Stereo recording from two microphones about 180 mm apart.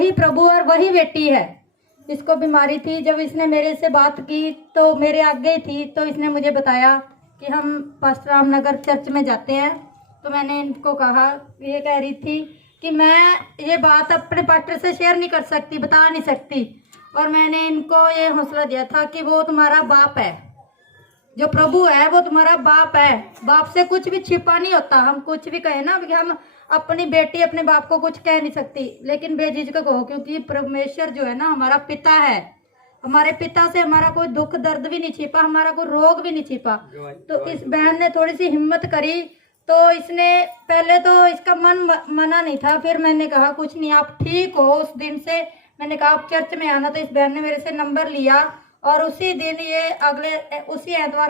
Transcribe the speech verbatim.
वही प्रभु और वही बेटी है। इसको बीमारी थी, जब इसने मेरे से बात की तो मेरे आगे ही थी, तो इसने मुझे बताया कि हम पास्टर रामनगर चर्च में जाते हैं। तो मैंने इनको कहा, ये कह रही थी कि मैं ये बात अपने पास्टर से शेयर नहीं कर सकती, बता नहीं सकती। और मैंने इनको ये हौसला दिया था कि वो तुम्हारा बाप है, जो प्रभु है वो तुम्हारा बाप है। बाप से कुछ भी छिपा नहीं होता। हम कुछ भी कहें ना कि हम अपनी बेटी अपने बाप को कुछ कह नहीं सकती, लेकिन बेझिझक हो, क्योंकि परमेश्वर जो है ना हमारा पिता है। हमारे पिता से हमारा कोई दुख दर्द भी नहीं छिपा, हमारा कोई रोग भी नहीं छिपा। तो इस बहन ने थोड़ी सी हिम्मत करी, तो इसने पहले तो इसका मन मना नहीं था। फिर मैंने कहा कुछ नहीं, आप ठीक हो। उस दिन से मैंने कहा आप चर्च में आना। तो इस बहन ने मेरे से नंबर लिया और उसी दिन ये अगले उसी एतवार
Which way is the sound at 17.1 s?
50° left (ahead or behind).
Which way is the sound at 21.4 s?
50° left (ahead or behind).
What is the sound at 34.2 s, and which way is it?
A woman's voice, 50° left (ahead or behind).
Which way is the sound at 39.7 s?
65° left (ahead or behind).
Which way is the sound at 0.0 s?
60° left (ahead or behind).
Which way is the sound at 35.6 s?
50° left (ahead or behind).